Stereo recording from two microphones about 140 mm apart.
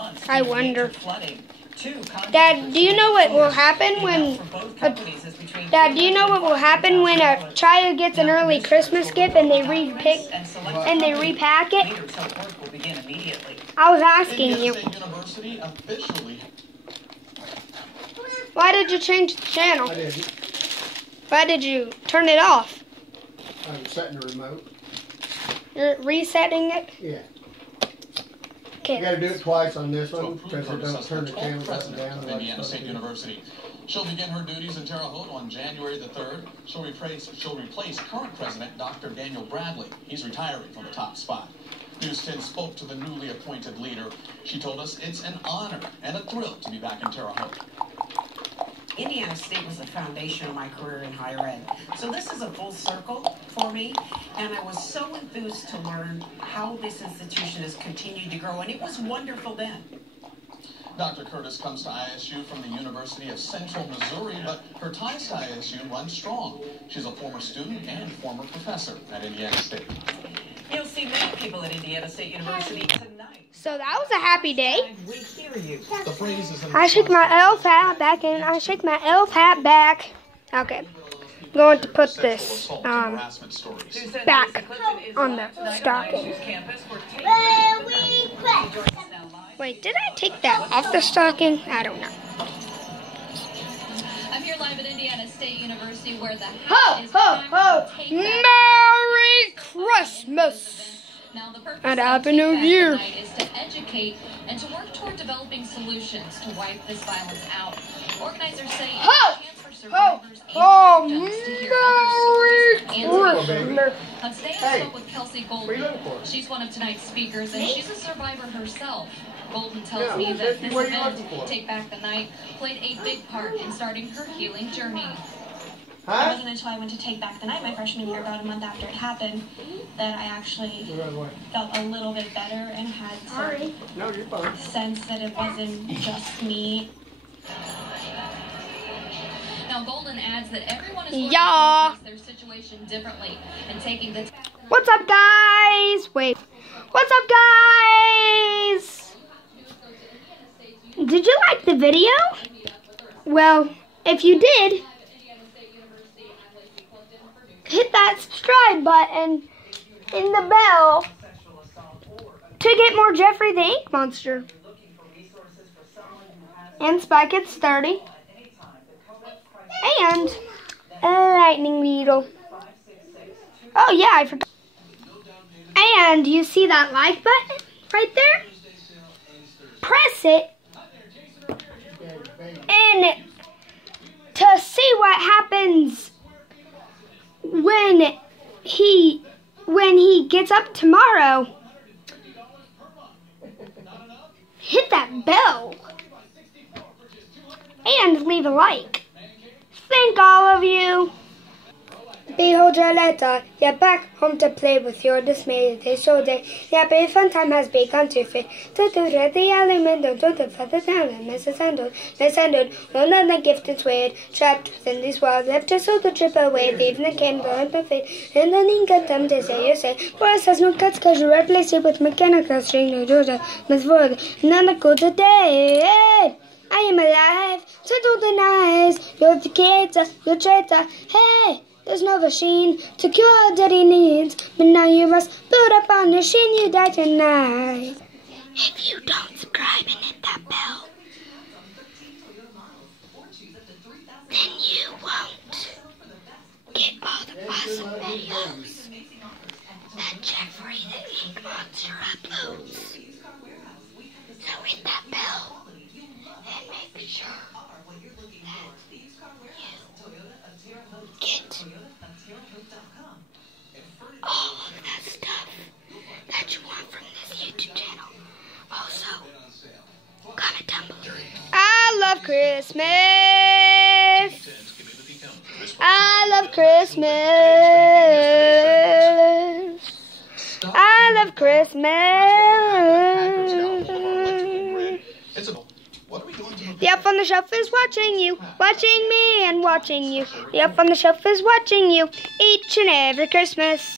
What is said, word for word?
I wonder. Dad, do you know what will happen when a, Dad, do you know what will happen when a child gets an early Christmas gift and they repick and they repack it? I was asking you. Why did you change the channel? I didn't. Why did you turn it off? I'm setting the remote. You're resetting it? Yeah. Okay. You got to do it twice on this one because it doesn't turn the channel up and down. Of Indiana State University. She'll begin her duties in Terre Haute on January the third. She'll replace, she'll replace current president Doctor Daniel Bradley. He's retiring from the top spot. News ten spoke to the newly appointed leader. She told us it's an honor and a thrill to be back in Terre Haute. Indiana State was the foundation of my career in higher ed. So this is a full circle for me, and I was so enthused to learn how this institution has continued to grow, and it was wonderful then. Doctor Curtis comes to I S U from the University of Central Missouri, but her ties to I S U run strong. She's a former student and former professor at Indiana State. You'll see many people at Indiana State University tonight. So that was a happy day. We hear you. The phrase is I shake my elf hat back and I shake my elf hat back. Okay. I'm going to put this um, back on the stocking. Wait, did I take that off the stocking? I don't know. I'm here live at Indiana State University where the ho, ho, ho. Merry Christmas! Now, the purpose and Happy New Year is to educate and to work toward developing solutions to wipe this violence out. Organizers say it's a chance for survivors ho, and victims to hear other stories and to on Today I spoke with Kelsey Golden. She's one of tonight's speakers, and she's a survivor herself. Golden tells yeah, me that this event, Take Back the Night, played a big part in starting her healing journey. Huh? It wasn't until I went to Take Back the Night my freshman year, about a month after it happened, that I actually felt a little bit better and had some no, you're fine. sense that it wasn't just me. Now Golden adds that everyone is going yeah. to face their situation differently and taking the. What's up, guys? Wait. What's up, guys? Did you like the video? Well, if you did, hit that subscribe button and the bell to get more Jeffrey the Ink Monster and Spy Kids thirty and a Lightning Beetle. Oh yeah, I forgot. And you see that like button right there? Press it and to see what happens when he when he gets up tomorrow, hit that bell and leave a like. Thank all of you. Behold your letter, you're back home to play with your dismayed shoulder. Your brave fun time has begun to fade. To do the element, don't do the feather down, and misunderstood, misunderstood, no none gift and weird. Trapped within these walls, left just so to trip away, leaving the candle and the fate. And then you got them to say, you say, for us has no cuts, cause you replace it with mechanical string, no Georgia, Miss Word, none of good today. I am alive to do the nice. You're the creator, you're traitor, hey. There's no machine to cure dirty needs, but now you must build up on your shin, you die tonight. If you don't subscribe and hit that bell, then you won't get all the awesome videos that Jeffrey the Ink Monster uploads. So hit that bell and make sure that you get all of that stuff that you want from this YouTube channel. Also, comment down below. I love Christmas. I love Christmas. I love Christmas. The elf on the shelf is watching you, watching me and watching you. The elf on the shelf is watching you each and every Christmas.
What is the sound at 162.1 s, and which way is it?
Speech, 10° right (ahead or behind).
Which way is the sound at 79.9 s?
Centre (ahead or behind).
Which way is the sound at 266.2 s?
10° right (ahead or behind).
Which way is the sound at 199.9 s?
5° left (ahead or behind).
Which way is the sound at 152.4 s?
25° right (ahead or behind).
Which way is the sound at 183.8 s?
Centre (ahead or behind).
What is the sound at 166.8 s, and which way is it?
Child singing, 10° left (ahead or behind).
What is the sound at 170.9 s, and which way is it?
Child singing, 10° left (ahead or behind).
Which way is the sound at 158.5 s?
Centre (ahead or behind).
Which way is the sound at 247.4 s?
Centre (ahead or behind).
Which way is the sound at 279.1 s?
15° left (ahead or behind).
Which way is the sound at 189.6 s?
Centre (ahead or behind).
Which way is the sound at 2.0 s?
20° right (ahead or behind).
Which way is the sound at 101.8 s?
5° right (ahead or behind).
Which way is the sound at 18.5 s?
Centre (ahead or behind).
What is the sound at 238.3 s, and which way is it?
Speech, centre (ahead or behind).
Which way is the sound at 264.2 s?
5° right (ahead or behind).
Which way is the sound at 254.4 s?
15° right (ahead or behind).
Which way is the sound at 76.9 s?
5° left (ahead or behind).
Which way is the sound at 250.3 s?
15° right (ahead or behind).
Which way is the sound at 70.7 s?
5° right (ahead or behind).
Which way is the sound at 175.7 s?
Centre (ahead or behind).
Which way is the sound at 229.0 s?
25° left (ahead or behind).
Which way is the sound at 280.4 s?
10° left (ahead or behind).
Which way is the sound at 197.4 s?
5° left (ahead or behind).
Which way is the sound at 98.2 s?
5° right (ahead or behind).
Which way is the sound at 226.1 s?
25° left (ahead or behind).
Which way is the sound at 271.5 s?
5° left (ahead or behind).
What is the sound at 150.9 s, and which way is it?
Speech, 10° right (ahead or behind).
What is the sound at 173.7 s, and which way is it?
A woman's voice, centre (ahead or behind).